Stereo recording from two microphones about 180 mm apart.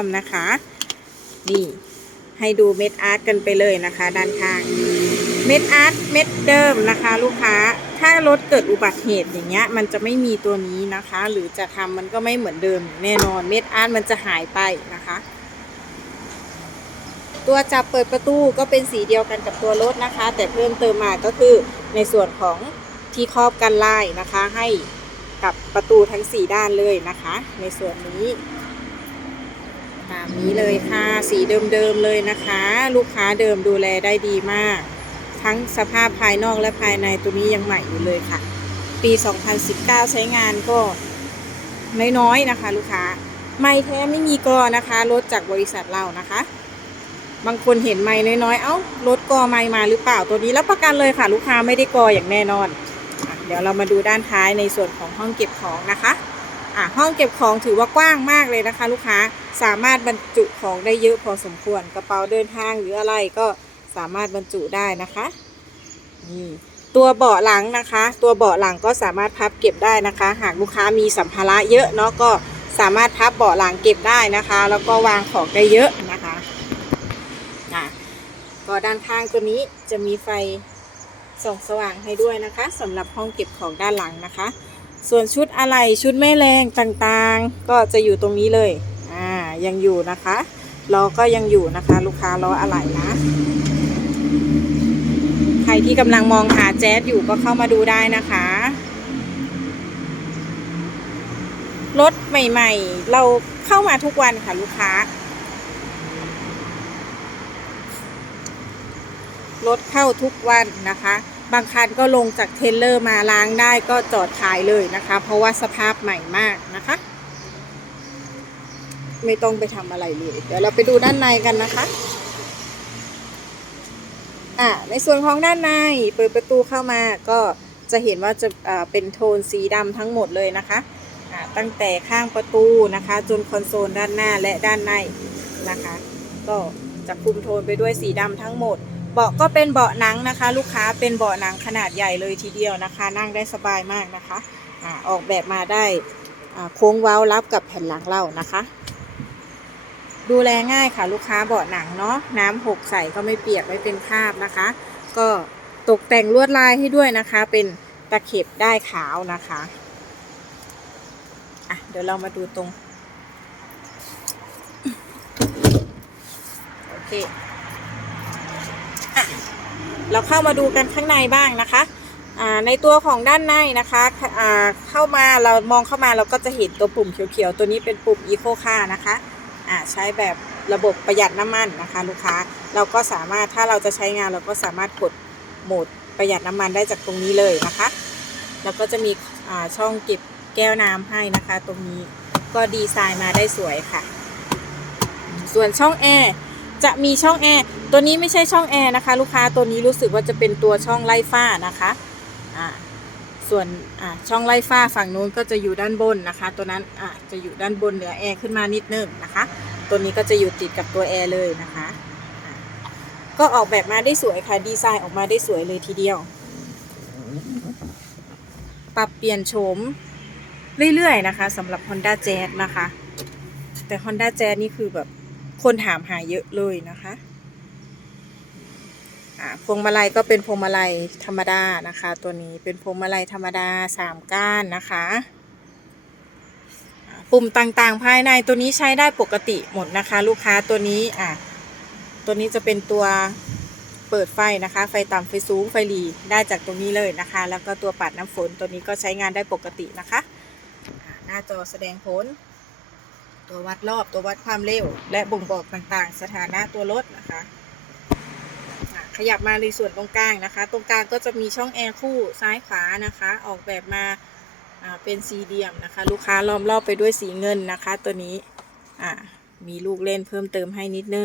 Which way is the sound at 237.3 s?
Centre (ahead or behind).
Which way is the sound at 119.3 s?
15° right (ahead or behind).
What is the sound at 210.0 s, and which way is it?
Speech, 20° left (ahead or behind).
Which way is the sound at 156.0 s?
15° left (ahead or behind).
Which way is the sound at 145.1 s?
20° right (ahead or behind).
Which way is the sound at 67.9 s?
Centre (ahead or behind).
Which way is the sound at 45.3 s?
5° left (ahead or behind).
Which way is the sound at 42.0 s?
5° left (ahead or behind).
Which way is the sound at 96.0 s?
5° left (ahead or behind).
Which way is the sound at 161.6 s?
20° left (ahead or behind).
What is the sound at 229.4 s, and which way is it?
Speech, centre (ahead or behind).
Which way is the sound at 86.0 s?
30° left (ahead or behind).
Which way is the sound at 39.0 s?
25° left (ahead or behind).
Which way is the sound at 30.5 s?
5° left (ahead or behind).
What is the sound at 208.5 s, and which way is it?
Speech, 5° left (ahead or behind).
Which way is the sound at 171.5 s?
20° left (ahead or behind).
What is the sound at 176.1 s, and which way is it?
Speech, 25° left (ahead or behind).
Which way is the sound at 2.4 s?
Centre (ahead or behind).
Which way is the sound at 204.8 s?
5° left (ahead or behind).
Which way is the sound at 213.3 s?
20° left (ahead or behind).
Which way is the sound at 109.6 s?
5° left (ahead or behind).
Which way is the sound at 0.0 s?
Centre (ahead or behind).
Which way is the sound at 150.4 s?
15° right (ahead or behind).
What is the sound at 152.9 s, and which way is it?
Speech, 20° left (ahead or behind).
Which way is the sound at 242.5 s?
5° right (ahead or behind).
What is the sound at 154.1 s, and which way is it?
Speech, 10° left (ahead or behind).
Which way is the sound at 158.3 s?
20° left (ahead or behind).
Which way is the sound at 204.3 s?
25° left (ahead or behind).